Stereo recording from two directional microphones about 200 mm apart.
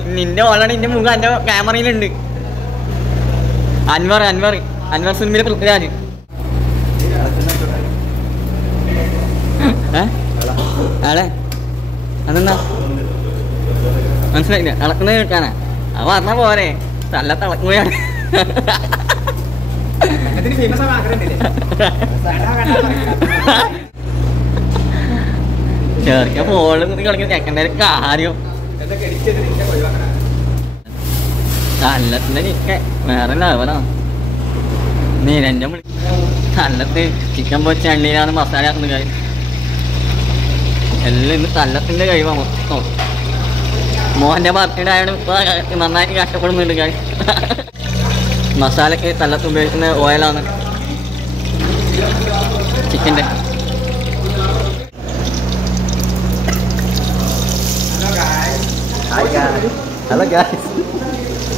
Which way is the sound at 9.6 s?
5° right (ahead or behind).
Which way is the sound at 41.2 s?
5° right (ahead or behind).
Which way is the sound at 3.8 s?
Centre (ahead or behind).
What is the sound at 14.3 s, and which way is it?
Speech, centre (ahead or behind).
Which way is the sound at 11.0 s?
20° left (ahead or behind).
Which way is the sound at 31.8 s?
5° right (ahead or behind).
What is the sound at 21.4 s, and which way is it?
Speech, centre (ahead or behind).